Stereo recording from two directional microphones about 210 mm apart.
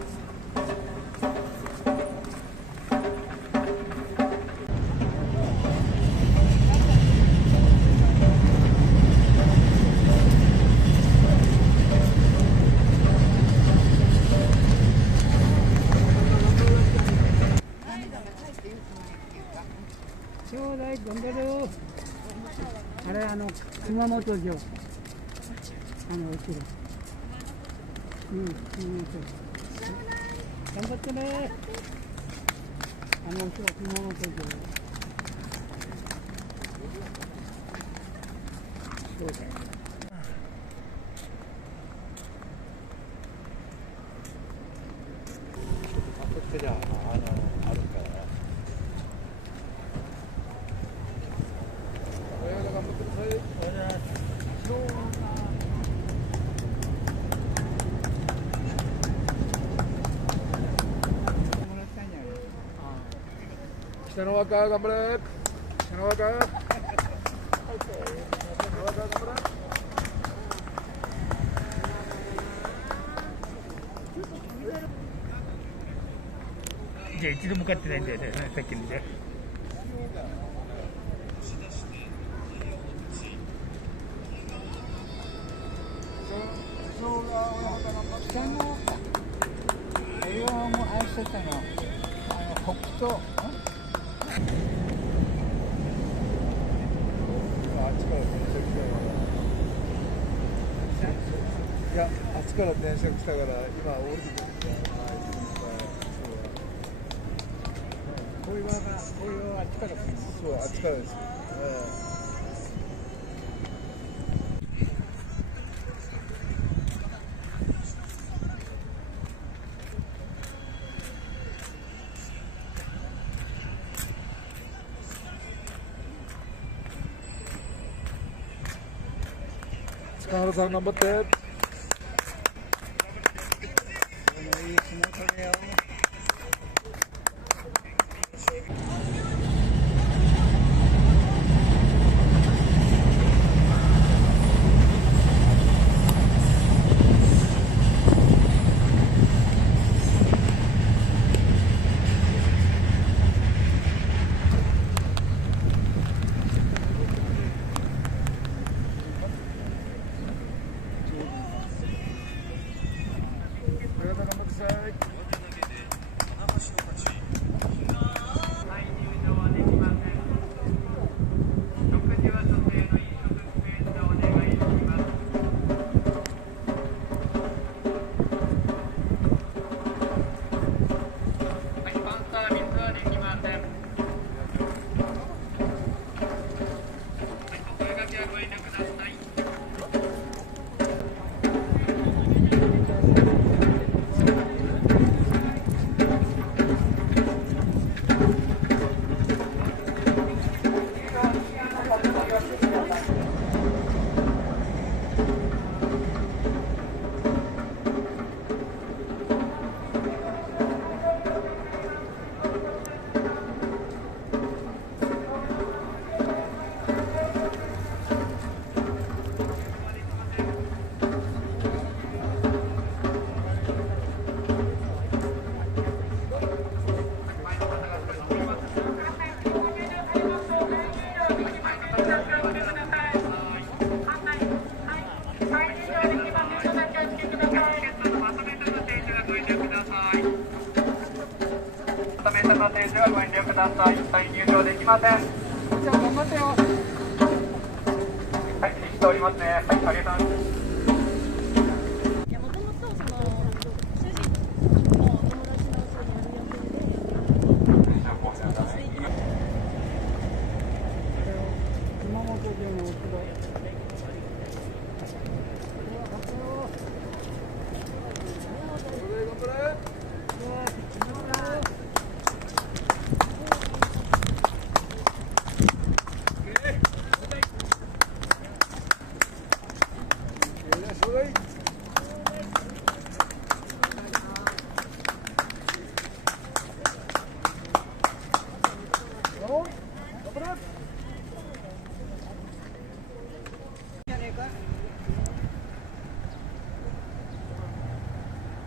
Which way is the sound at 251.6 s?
30° left (ahead or behind).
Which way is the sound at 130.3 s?
25° left (ahead or behind).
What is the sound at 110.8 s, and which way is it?
Speech, 35° left (ahead or behind).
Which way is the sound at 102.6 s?
30° left (ahead or behind).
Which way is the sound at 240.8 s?
50° left (ahead or behind).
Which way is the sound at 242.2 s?
30° right (ahead or behind).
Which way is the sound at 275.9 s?
50° right (ahead or behind).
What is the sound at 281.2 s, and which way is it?
Horse, 30° right (ahead or behind).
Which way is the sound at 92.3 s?
15° left (ahead or behind).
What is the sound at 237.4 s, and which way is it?
Vehicle, 45° left (ahead or behind).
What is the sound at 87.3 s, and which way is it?
Music, 15° left (ahead or behind).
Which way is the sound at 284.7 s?
15° right (ahead or behind).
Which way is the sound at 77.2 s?
50° left (ahead or behind).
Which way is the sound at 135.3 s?
50° left (ahead or behind).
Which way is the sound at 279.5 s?
55° right (ahead or behind).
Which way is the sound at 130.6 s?
35° left (ahead or behind).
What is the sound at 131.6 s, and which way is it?
Clapping, 45° left (ahead or behind).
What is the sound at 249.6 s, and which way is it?
Speech, 25° left (ahead or behind).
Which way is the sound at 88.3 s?
20° left (ahead or behind).